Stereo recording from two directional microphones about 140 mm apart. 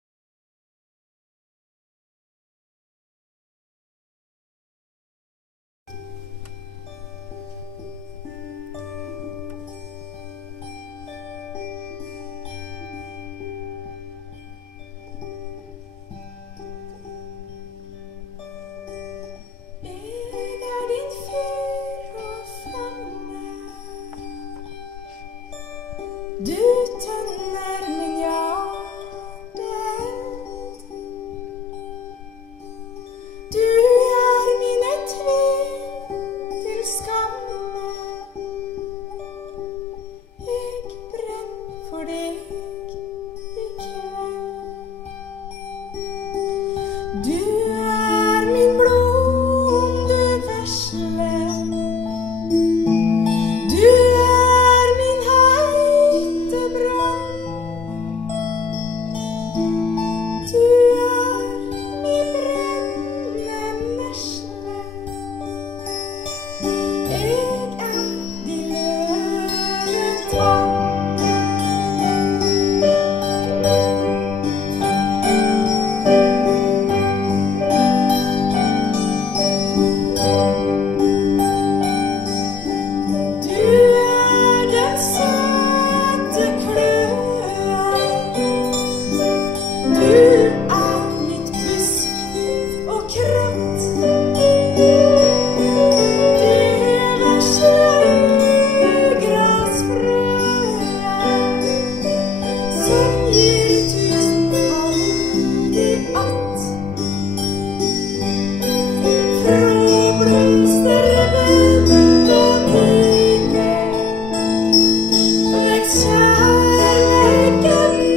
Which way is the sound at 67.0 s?
40° left (ahead or behind).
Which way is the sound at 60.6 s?
40° left (ahead or behind).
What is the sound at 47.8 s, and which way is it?
Music, 45° left (ahead or behind).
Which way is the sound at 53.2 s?
45° left (ahead or behind).